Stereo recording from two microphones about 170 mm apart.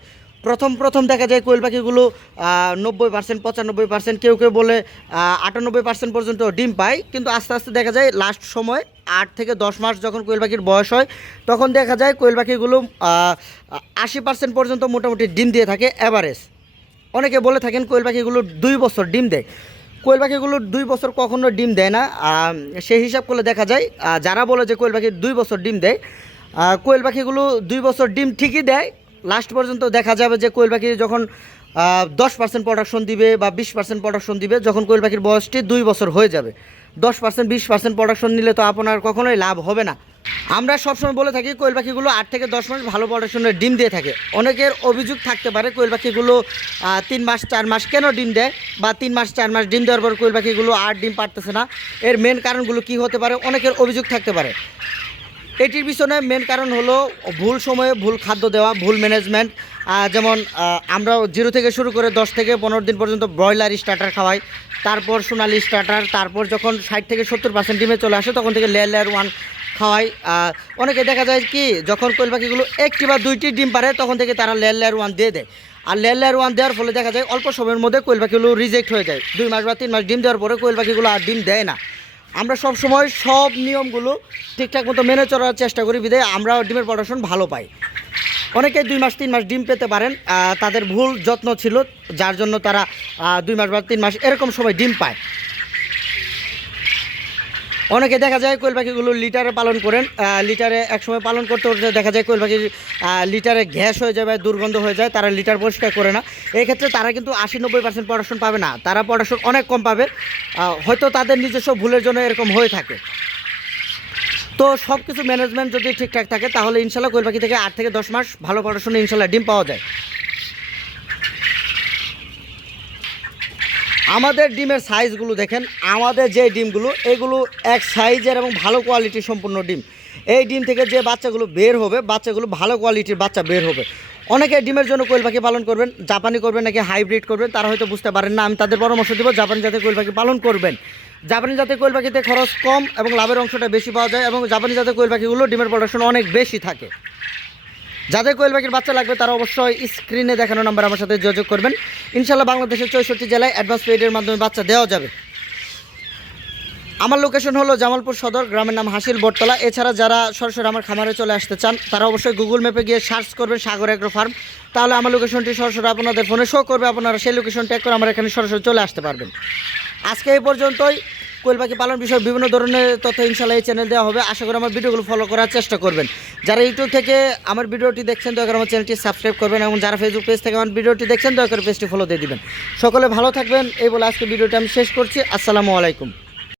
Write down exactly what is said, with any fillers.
প্রথম প্রথম দেখা যায় কোয়েল পাখিগুলো নব্বই পার্সেন্ট পঁচানব্বই পার্সেন্ট কেউ কেউ বলে আটানব্বই পার্সেন্ট পর্যন্ত ডিম পায়, কিন্তু আস্তে আস্তে দেখা যায় লাস্ট সময় আট থেকে দশ মাস যখন কোয়েল পাখির বয়স হয় তখন দেখা যায় কোয়েল পাখিগুলো আশি পার্সেন্ট পর্যন্ত মোটামুটি ডিম দিয়ে থাকে অ্যাভারেজ। অনেকে বলে থাকেন কোয়েল পাখিগুলো দুই বছর ডিম দেয়। কোয়েল পাখিগুলো দুই বছর কখনো ডিম দেয় না। সেই হিসাব করলে দেখা যায় যারা বলে যে কোয়েল পাখি দুই বছর ডিম দেয়, কোয়েল পাখিগুলো দুই বছর ডিম ঠিকই দেয়। লাস্ট পর্যন্ত দেখা যাবে যে কোয়েল পাখি যখন দশ পার্সেন্ট প্রোডাকশন দিবে বা বিশ পার্সেন্ট প্রোডাকশন দিবে, যখন কোয়েল পাখির বয়সটি দুই বছর হয়ে যাবে, দশ পার্সেন্ট বিশ পার্সেন্ট প্রোডাকশন নিলে তো আপনার কখনোই লাভ হবে না। আমরা সবসময় বলে থাকি কোয়েল পাখিগুলো আট থেকে দশ মাস ভালো প্রোডাকশনের ডিম দিয়ে থাকে। অনেকের অভিযোগ থাকতে পারে কোয়েল পাখিগুলো তিন মাস চার মাস কেন ডিম দেয়, বা তিন মাস চার মাস ডিম দেওয়ার পর কোয়েল পাখিগুলো আর ডিম পারতেছে না, এর মেন কারণগুলো কী হতে পারে অনেকের অভিযোগ থাকতে পারে। এটির পিছনে মেন কারণ হলো ভুল সময়ে ভুল খাদ্য দেওয়া, ভুল ম্যানেজমেন্ট। যেমন আমরা জিরো থেকে শুরু করে দশ থেকে পনেরো দিন পর্যন্ত ব্রয়লার স্টার্টার খাওয়াই, তারপর সোনালি স্টার্টার, তারপর যখন ষাট থেকে সত্তর পার্সেন্ট ডিমে চলে আসে তখন থেকে লেয়ার লেয়ার ওয়ান খাওয়াই। অনেকে দেখা যায় কি যখন কোয়েল পাখিগুলো একটি বা দুইটি ডিম পারে তখন থেকে তারা লেয়ার লেয়ার ওয়ান দিয়ে দেয়। আর লেয়ার লেয়ার ওয়ান দেওয়ার ফলে দেখা যায় অল্প সময়ের মধ্যে কোয়েল পাখিগুলো রিজেক্ট হয়ে যায়। দুই মাস বা তিন মাস ডিম দেওয়ার পরে কোয়েল পাখিগুলো আর ডিম দেয় না। আমরা সব সময় সব নিয়মগুলো ঠিকঠাক মতো মেনে চলার চেষ্টা করি, বিধায় আমরা ডিমের প্রোডাকশন ভালো পাই। অনেকে দুই মাস তিন মাস ডিম পেতে পারেন, তাদের ভুল যত্ন ছিল যার জন্য তারা দুই মাস বা তিন মাস এরকম সময় ডিম পায়। অনেকে দেখা যায় কোয়েল পাখিগুলো লিটারে পালন করেন, লিটারে একসময় পালন করতে করতে দেখা যায় কোয়েল পাখির লিটারে গ্যাস হয়ে যাবে, দুর্গন্ধ হয়ে যায়, তারা লিটার পরিষ্কার করে না। এই ক্ষেত্রে তারা কিন্তু আশি নব্বই পার্সেন্ট প্রোডাকশন পাবে না, তারা প্রোডাকশন অনেক কম পাবে, হয়তো তাদের নিজস্ব ভুলের জন্য এরকম হয়ে থাকে। তো সব কিছু ম্যানেজমেন্ট যদি ঠিকঠাক থাকে তাহলে ইনশাল্লাহ কোয়েল পাখি থেকে আট থেকে দশ মাস ভালো প্রোডাকশনে ইনশাল্লাহ ডিম পাওয়া যায়। আমাদের ডিমের সাইজগুলো দেখেন, আমাদের যে ডিমগুলো এগুলো এক সাইজের এবং ভালো কোয়ালিটির সম্পূর্ণ ডিম। এই ডিম থেকে যে বাচ্চাগুলো বের হবে, বাচ্চাগুলো ভালো কোয়ালিটির বাচ্চা বের হবে। অনেকে ডিমের জন্য কোয়েল পাখি পালন করবেন, জাপানি করবেন নাকি হাইব্রিড করবেন, তারা হয়তো বুঝতে পারেন না। আমি তাদের পরামর্শ দেব জাপানি জাতের কোয়েল পাখি পালন করবেন। জাপানি জাতের কোয়েল পাখিতে খরচ কম এবং লাভের অংশটা বেশি পাওয়া যায়, এবং জাপানি জাতের কোয়েল পাখিগুলো ডিমের প্রোডাকশন অনেক বেশি থাকে। যাদের কোয়েল পাখির বাচ্চা লাগবে তারা অবশ্যই স্ক্রিনে দেখানো নাম্বার আমার সাথে যোগাযোগ করবেন। ইনশাল্লাহ বাংলাদেশের চৌষট্টি জেলায় অ্যাডভান্স পেডের মাধ্যমে বাচ্চা দেওয়া যাবে। আমার লোকেশন হলো জামালপুর সদর, গ্রামের নাম হাসিল বটতলা। এছাড়া যারা সরাসরি আমার খামারে চলে আসতে চান তারা অবশ্যই গুগল ম্যাপে গিয়ে সার্চ করবেন সাগর এগ্রো ফার্ম, তাহলে আমার লোকেশনটি সরাসরি আপনাদের ফোনে শো করবে, আপনারা সেই লোকেশন ট্যাগ করে আমার এখানে সরাসরি চলে আসতে পারবেন। আজকে এই পর্যন্তই। কোয়েল পাখি পালন বিষয়ে বিভিন্ন ধরনের তথ্য ইনশাল্লাহ এই চ্যানেল দেওয়া হবে। আশা করি আমার ভিডিওগুলো ফলো করার চেষ্টা করবেন। যারা ইউটিউব থেকে আমার ভিডিওটি দেখছেন দয়া করে আমার চ্যানেলটি সাবস্ক্রাইব করবেন, এবং যারা ফেসবুক পেজ থেকে আমার ভিডিওটি দেখছেন দয়া করে পেজটি ফলো দিয়ে দিবেন। সকলে ভালো থাকবেন এই বলে আজকে ভিডিওটি আমি শেষ করছি। আসসালামু আলাইকুম।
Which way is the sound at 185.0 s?
5° left (ahead or behind).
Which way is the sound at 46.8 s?
Centre (ahead or behind).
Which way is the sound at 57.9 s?
20° right (ahead or behind).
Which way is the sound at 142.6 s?
Centre (ahead or behind).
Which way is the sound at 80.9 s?
20° left (ahead or behind).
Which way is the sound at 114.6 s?
5° right (ahead or behind).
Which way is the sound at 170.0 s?
Centre (ahead or behind).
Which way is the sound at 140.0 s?
15° right (ahead or behind).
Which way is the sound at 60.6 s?
15° left (ahead or behind).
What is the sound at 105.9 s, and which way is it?
Speech, 25° right (ahead or behind).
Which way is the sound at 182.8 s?
20° left (ahead or behind).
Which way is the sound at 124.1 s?
5° left (ahead or behind).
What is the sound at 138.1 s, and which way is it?
Speech, centre (ahead or behind).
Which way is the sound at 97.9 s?
Centre (ahead or behind).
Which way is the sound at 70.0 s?
5° left (ahead or behind).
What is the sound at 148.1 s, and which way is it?
A man's voice, centre (ahead or behind).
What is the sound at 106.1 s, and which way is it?
Speech, 5° right (ahead or behind).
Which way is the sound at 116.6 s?
5° right (ahead or behind).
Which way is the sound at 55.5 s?
Centre (ahead or behind).